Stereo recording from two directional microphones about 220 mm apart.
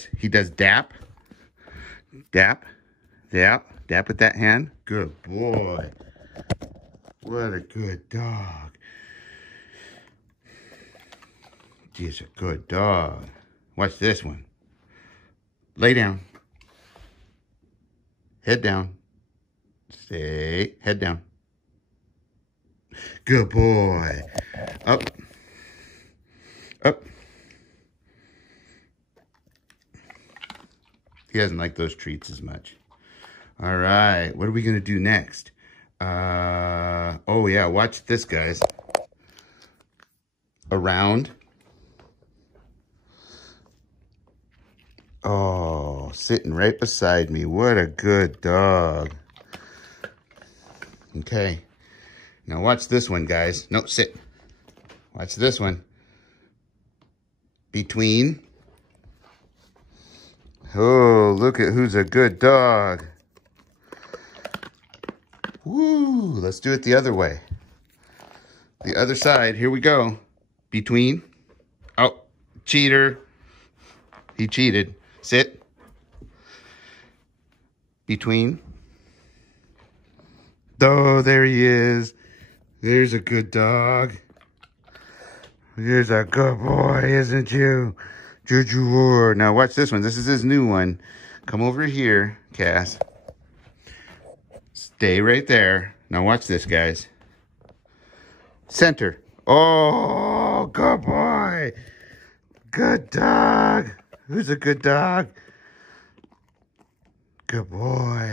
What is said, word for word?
He does dap, dap, dap, dap with that hand. Good boy. What a good dog. He's a good dog. Watch this one. Lay down. Head down. Stay. Head down. Good boy. Up. Up. He doesn't like those treats as much. All right. What are we going to do next? Uh, oh, yeah. Watch this, guys. Around. Oh, sitting right beside me. What a good dog. Okay. Now watch this one, guys. No, sit. Watch this one. Between. Oh, look at who's a good dog. Woo. Let's do it the other way. The other side. Here we go. Between. Oh, cheater. He cheated. Sit. Between. Oh, there he is. There's a good dog. There's a good boy, isn't you? Juju War. Now watch this one. This is his new one. Come over here, Cass. Stay right there. Now watch this, guys. Center. Oh, good boy. Good dog. Who's a good dog? Good boy.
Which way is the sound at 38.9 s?
Centre (ahead or behind).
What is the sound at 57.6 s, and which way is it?
Speech, 15° left (ahead or behind).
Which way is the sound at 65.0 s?
5° left (ahead or behind).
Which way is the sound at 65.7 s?
20° left (ahead or behind).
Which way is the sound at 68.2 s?
15° left (ahead or behind).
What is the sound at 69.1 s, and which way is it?
Speech, 10° left (ahead or behind).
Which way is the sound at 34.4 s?
10° left (ahead or behind).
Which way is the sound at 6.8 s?
20° right (ahead or behind).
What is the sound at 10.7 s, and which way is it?
Typing, 5° left (ahead or behind).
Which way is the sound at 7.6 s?
10° left (ahead or behind).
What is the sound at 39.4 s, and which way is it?
Biting, 15° left (ahead or behind).